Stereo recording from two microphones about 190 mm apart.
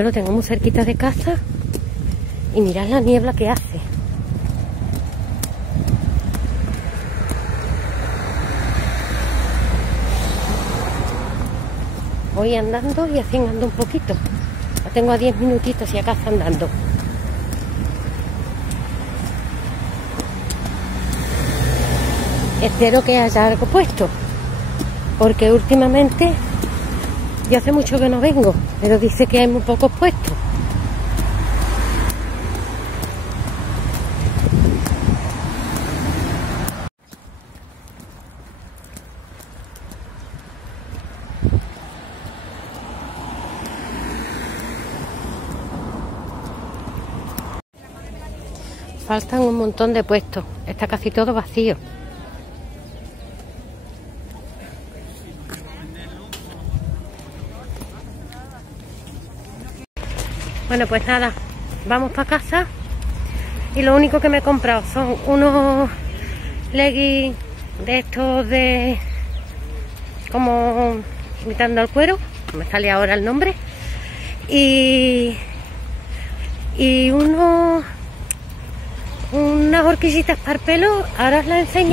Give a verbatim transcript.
Lo tengo muy cerquita de casa y mirad la niebla que hace. Voy andando y así ando un poquito. La tengo a diez minutitos y a casa andando. Espero que haya algo puesto, porque últimamente yo hace mucho que no vengo, pero dice que hay muy pocos puestos. Faltan un montón de puestos, está casi todo vacío. Bueno, pues nada, vamos para casa y lo único que me he comprado son unos leggings de estos de como imitando al cuero, no me sale ahora el nombre, y, y unos unas horquillitas para el pelo, ahora os las enseño.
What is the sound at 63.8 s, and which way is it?
Speech, 5° right (ahead or behind).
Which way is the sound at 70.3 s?
5° right (ahead or behind).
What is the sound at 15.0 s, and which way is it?
Speech, centre (ahead or behind).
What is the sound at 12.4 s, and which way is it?
Speech, centre (ahead or behind).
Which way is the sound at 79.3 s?
5° right (ahead or behind).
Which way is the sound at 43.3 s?
40° left (ahead or behind).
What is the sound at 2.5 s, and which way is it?
Speech, 5° right (ahead or behind).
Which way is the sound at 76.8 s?
5° right (ahead or behind).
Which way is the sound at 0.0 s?
10° left (ahead or behind).